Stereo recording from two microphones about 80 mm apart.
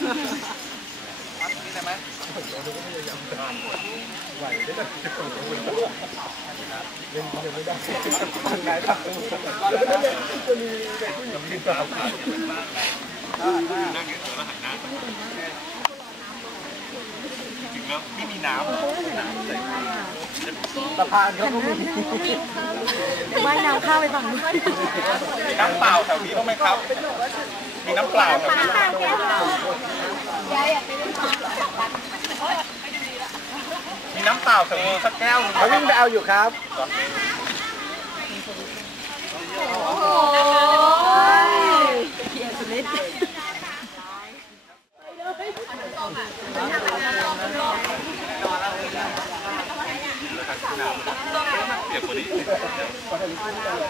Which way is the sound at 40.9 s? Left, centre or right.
Right.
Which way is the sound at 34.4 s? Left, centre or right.
Centre.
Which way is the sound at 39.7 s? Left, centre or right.
Centre.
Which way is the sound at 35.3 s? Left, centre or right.
Centre.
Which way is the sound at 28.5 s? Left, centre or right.
Left.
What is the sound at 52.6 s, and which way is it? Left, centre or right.
Speech, centre.